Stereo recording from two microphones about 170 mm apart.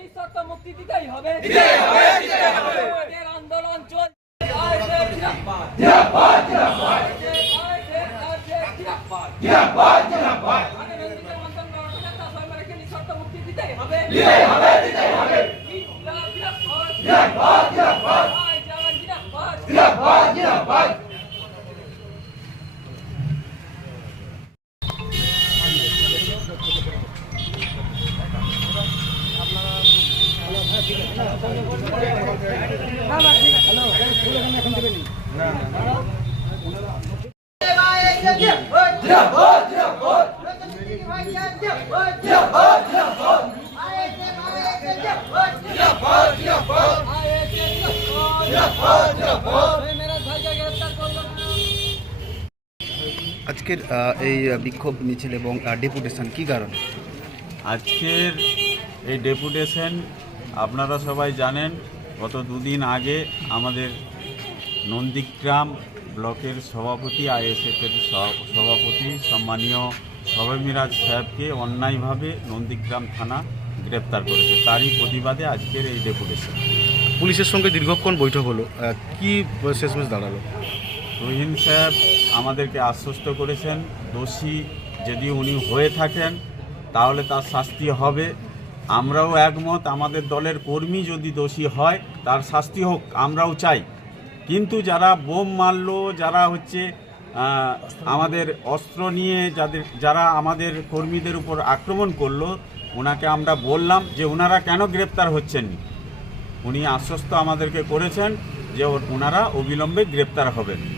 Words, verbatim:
মুক্তি দিতেই হবে, দিতেই হবে, দিতেই হবে। আমাদের আন্দোলন চলছে। জিন্দাবাদ জিন্দাবাদ জিন্দাবাদ জিন্দাবাদ জিন্দাবাদ। আনন্দিত মন্থন গণতন্ত্র সরকারকে নিঃশর্ত মুক্তি দিতেই হবে, দিতেই হবে, দিতেই হবে। জিন্দাবাদ জিন্দাবাদ জিন্দাবাদ জিন্দাবাদ জিন্দাবাদ জিন্দাবাদ। আজকের এই বিক্ষোভ মিছিল এবং ডেপুটেশন কি কারণ? আজকের এই ডেপুটেশন আপনারা সবাই জানেন, গত দুদিন আগে আমাদের নন্দীগ্রাম ব্লকের সভাপতি আইএসএফের সভাপতি সম্মানীয় সবাই মিরাজ সাহেবকে অন্যায়ভাবে নন্দীগ্রাম থানা গ্রেপ্তার করেছে। তারই প্রতিবাদে আজকের এই ডেপুটেশন। পুলিশের সঙ্গে দীর্ঘক্ষণ বৈঠক হলো, কি শেষমেশ দাঁড়ালো? রহিম সাহেব আমাদেরকে আশ্বস্ত করেছেন, দোষী যদি উনি হয়ে থাকেন তাহলে তার শাস্তি হবে। আমরাও একমত, আমাদের দলের কর্মী যদি দোষী হয় তার শাস্তি হোক, আমরাও চাই। কিন্তু যারা বোম মারলো, যারা হচ্ছে আমাদের অস্ত্র নিয়ে যাদের যারা আমাদের কর্মীদের উপর আক্রমণ করলো, ওনাকে আমরা বললাম যে ওনারা কেন গ্রেপ্তার হচ্ছেন। উনি আশ্বস্ত আমাদেরকে করেছেন যে ওনারা অবিলম্বে গ্রেপ্তার হবেন।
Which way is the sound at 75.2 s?
25° left (ahead or behind).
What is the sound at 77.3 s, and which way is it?
A man's voice, 30° left (ahead or behind).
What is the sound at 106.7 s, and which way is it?
A man's voice, 25° left (ahead or behind).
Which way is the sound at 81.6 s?
25° left (ahead or behind).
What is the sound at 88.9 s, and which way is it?
A man's voice, 25° left (ahead or behind).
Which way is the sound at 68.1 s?
10° left (ahead or behind).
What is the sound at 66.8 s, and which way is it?
Speech, 20° left (ahead or behind).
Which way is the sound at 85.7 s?
25° left (ahead or behind).